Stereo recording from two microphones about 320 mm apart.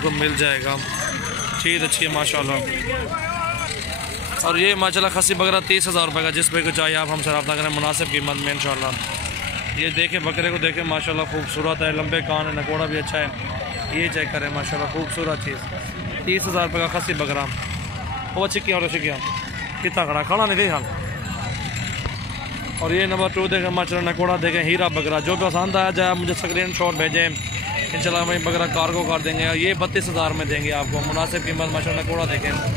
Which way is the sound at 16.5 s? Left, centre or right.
Centre.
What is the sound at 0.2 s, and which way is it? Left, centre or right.
Speech, left.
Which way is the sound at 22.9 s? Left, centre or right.
Centre.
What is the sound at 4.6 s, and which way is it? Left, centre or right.
Speech, centre.